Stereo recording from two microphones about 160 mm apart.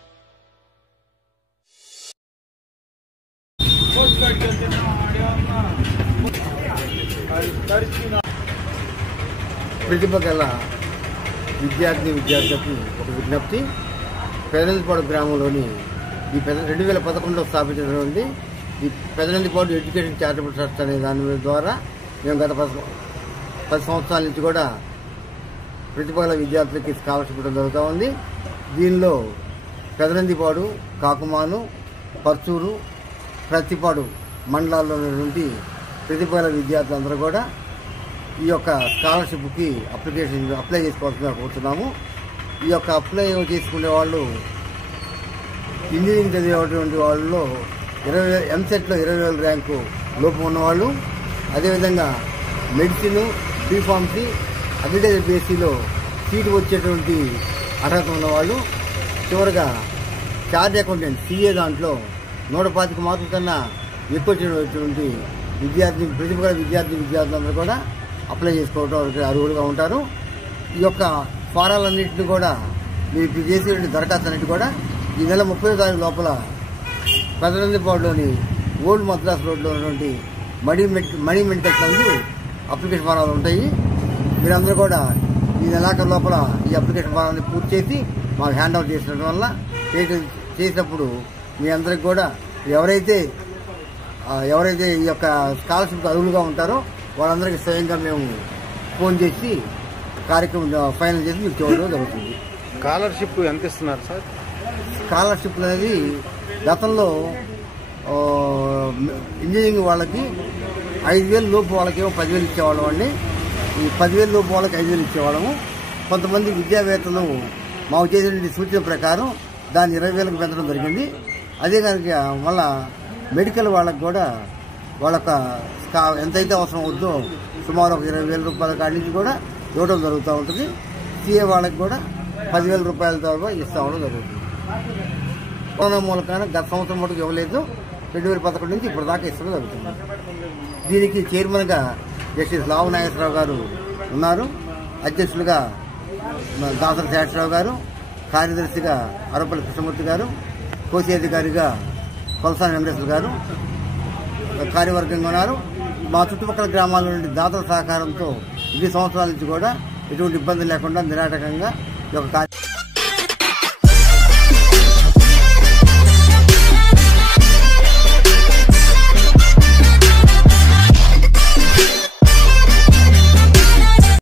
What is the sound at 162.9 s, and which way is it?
Music, centre (ahead or behind).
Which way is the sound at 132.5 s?
15° right (ahead or behind).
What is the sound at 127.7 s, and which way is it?
Speech, 20° right (ahead or behind).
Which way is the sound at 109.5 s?
15° right (ahead or behind).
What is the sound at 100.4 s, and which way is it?
A man's voice, 10° right (ahead or behind).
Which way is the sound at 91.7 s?
10° right (ahead or behind).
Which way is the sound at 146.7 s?
15° right (ahead or behind).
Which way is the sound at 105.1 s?
15° right (ahead or behind).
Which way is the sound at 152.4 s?
20° right (ahead or behind).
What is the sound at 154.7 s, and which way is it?
A man's voice, 15° right (ahead or behind).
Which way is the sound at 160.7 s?
15° right (ahead or behind).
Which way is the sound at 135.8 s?
15° right (ahead or behind).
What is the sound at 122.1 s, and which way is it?
A man's voice, 15° right (ahead or behind).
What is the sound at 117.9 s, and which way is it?
Speech, 20° right (ahead or behind).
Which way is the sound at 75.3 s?
10° right (ahead or behind).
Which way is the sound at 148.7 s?
20° right (ahead or behind).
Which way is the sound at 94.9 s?
15° right (ahead or behind).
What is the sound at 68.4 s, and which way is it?
Speech, 15° right (ahead or behind).